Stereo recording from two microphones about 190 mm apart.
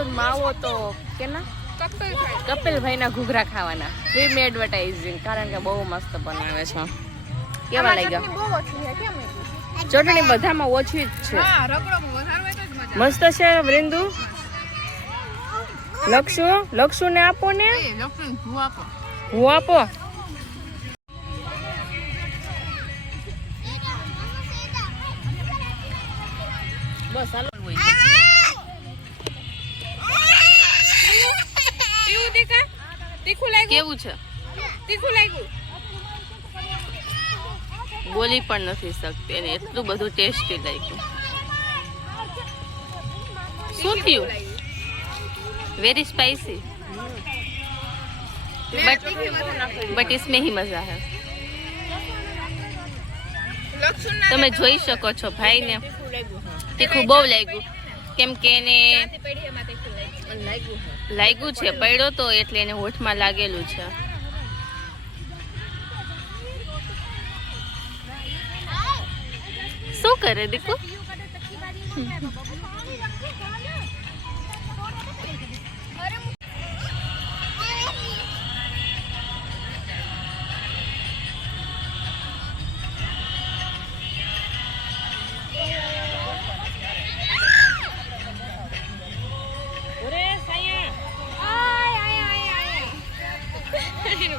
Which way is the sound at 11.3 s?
30° left (ahead or behind).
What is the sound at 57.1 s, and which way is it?
Speech, 5° right (ahead or behind).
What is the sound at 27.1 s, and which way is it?
Speech, 45° left (ahead or behind).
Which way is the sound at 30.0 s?
25° left (ahead or behind).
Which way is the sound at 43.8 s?
5° right (ahead or behind).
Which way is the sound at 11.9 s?
55° left (ahead or behind).